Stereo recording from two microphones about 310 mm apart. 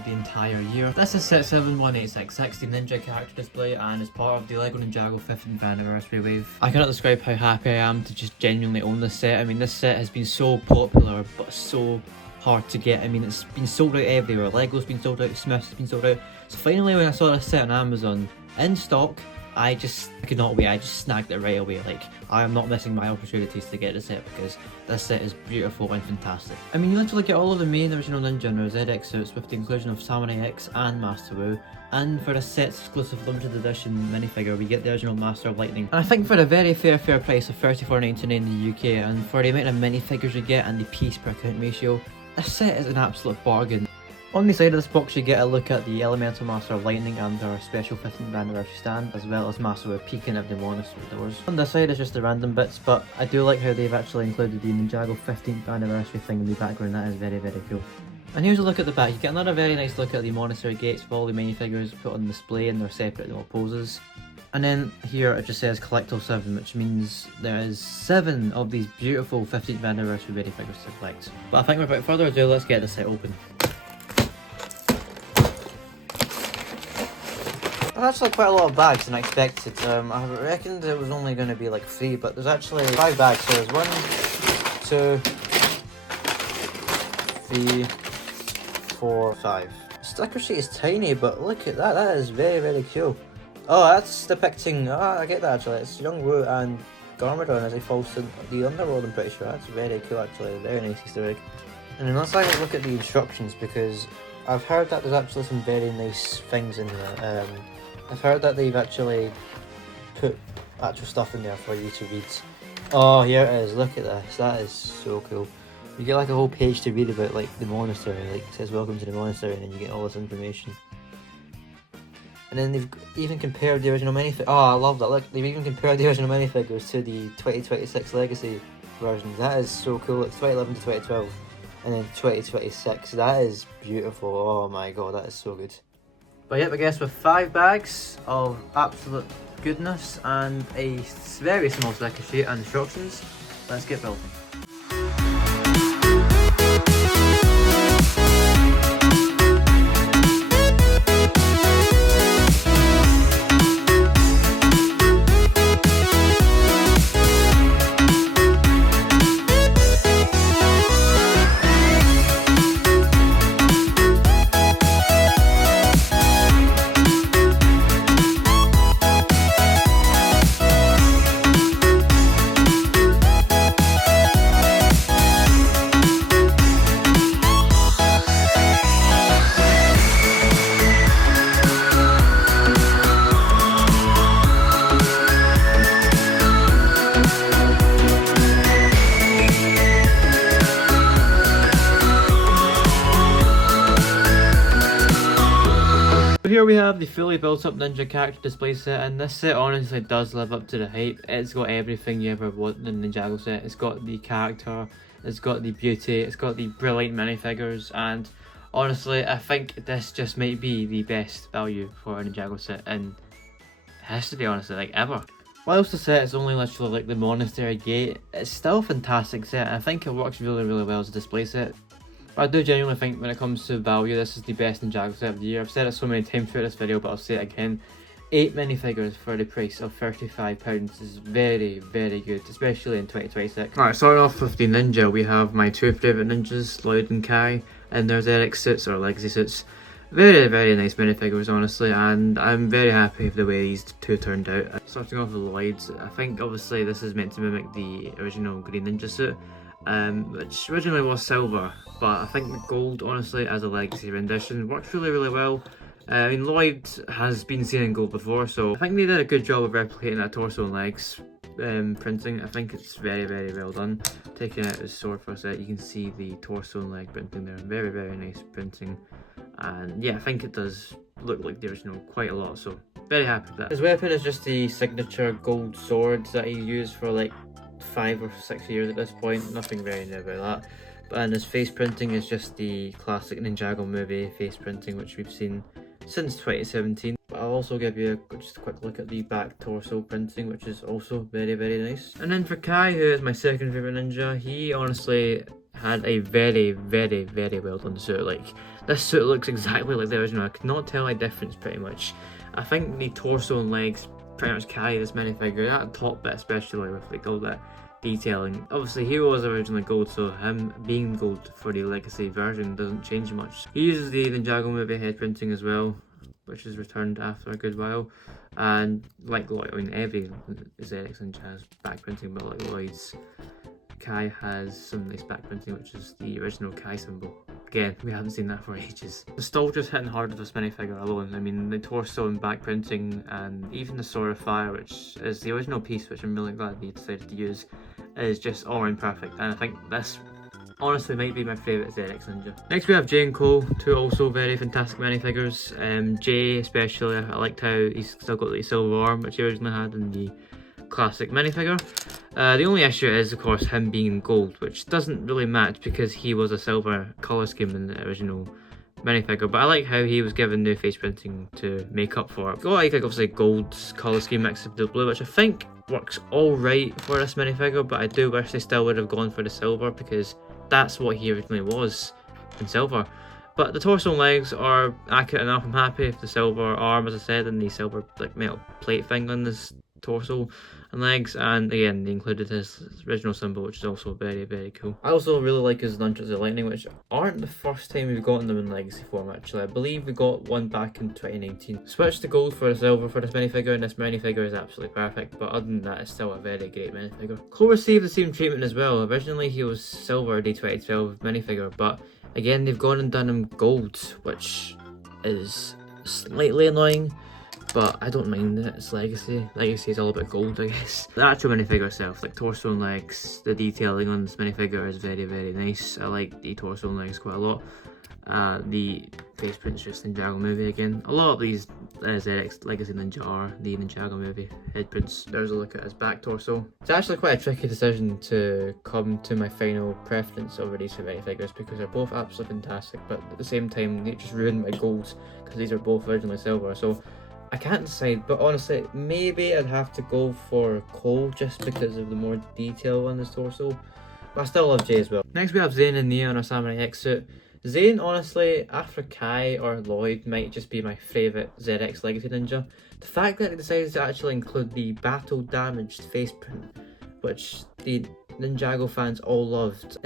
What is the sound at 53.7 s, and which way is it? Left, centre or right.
Speech, centre.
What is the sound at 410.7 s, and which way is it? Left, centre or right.
Speech, centre.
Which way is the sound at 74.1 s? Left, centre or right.
Centre.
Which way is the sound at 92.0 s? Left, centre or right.
Centre.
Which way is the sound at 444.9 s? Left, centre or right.
Centre.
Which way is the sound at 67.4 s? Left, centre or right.
Centre.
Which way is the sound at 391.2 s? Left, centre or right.
Centre.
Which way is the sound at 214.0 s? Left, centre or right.
Centre.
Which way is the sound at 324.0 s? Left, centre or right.
Centre.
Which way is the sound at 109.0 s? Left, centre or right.
Centre.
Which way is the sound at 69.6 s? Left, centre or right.
Centre.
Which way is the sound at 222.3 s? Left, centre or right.
Centre.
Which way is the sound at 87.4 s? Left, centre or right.
Centre.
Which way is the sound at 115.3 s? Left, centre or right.
Centre.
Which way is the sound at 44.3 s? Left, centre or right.
Centre.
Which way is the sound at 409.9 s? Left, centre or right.
Right.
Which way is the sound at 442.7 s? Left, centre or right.
Centre.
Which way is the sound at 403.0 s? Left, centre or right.
Centre.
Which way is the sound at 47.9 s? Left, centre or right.
Centre.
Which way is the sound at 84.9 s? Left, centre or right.
Centre.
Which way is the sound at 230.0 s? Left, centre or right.
Centre.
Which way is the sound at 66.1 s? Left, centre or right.
Right.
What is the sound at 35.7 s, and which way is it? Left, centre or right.
Speech, centre.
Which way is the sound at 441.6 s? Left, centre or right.
Centre.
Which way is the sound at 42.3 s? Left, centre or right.
Centre.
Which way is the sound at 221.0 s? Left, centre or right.
Centre.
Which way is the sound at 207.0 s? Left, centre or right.
Centre.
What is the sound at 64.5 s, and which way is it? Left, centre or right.
Speech, centre.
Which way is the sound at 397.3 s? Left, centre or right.
Centre.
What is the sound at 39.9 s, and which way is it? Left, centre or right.
Speech, centre.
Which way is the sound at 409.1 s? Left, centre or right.
Centre.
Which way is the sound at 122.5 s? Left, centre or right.
Centre.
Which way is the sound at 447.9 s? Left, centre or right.
Centre.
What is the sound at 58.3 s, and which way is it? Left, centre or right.
Speech, centre.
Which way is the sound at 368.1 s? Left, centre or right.
Centre.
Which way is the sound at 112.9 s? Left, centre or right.
Centre.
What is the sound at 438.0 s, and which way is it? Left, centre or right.
Speech, centre.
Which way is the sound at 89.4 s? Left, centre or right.
Centre.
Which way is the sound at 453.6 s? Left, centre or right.
Centre.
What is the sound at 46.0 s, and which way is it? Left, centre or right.
Speech, centre.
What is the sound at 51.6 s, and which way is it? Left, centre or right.
Speech, centre.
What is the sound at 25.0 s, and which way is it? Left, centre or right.
Speech, centre.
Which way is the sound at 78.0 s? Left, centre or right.
Centre.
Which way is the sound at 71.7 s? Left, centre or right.
Right.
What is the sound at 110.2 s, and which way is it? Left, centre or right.
Speech, centre.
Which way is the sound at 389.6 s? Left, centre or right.
Centre.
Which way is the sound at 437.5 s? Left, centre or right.
Centre.